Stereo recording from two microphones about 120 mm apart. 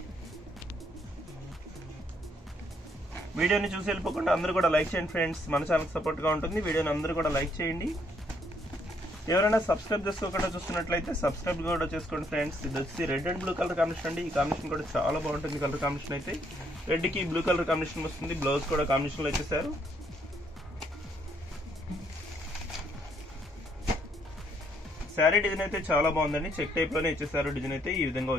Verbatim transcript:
వీడియోని చూసి వెళ్ళిపోకుండా అందరూ కూడా లైక్ చేయండి ఫ్రెండ్స్. మన ఛానల్ సపోర్ట్గా ఉంటుంది. వీడియోని అందరూ కూడా లైక్ చేయండి. ఎవరైనా సబ్స్క్రైబ్ చేసుకోకుండా చూస్తున్నట్లయితే సబ్స్క్రైబ్ కూడా చేసుకోండి ఫ్రెండ్స్. ఇది వచ్చి red and blue colour combination అండి. ఈ కాంబినేషన్ కూడా చాలా బాగుంటుంది. కలర్ కాంబినేషన్ అయితే రెడ్కి బ్లూ కలర్ కాంబినేషన్ వస్తుంది. బ్లౌజ్ కూడా కాంబినేషన్లో ఇచ్చేసారు. శారీ డిజైన్ అయితే చాలా బాగుందండి. చెక్ టైప్లోనే ఇచ్చేసారు. డిజైన్ అయితే ఈ విధంగా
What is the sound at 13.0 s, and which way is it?
Speech, 15° right (ahead or behind).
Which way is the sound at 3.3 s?
Centre (ahead or behind).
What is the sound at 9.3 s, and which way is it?
Speech, 25° left (ahead or behind).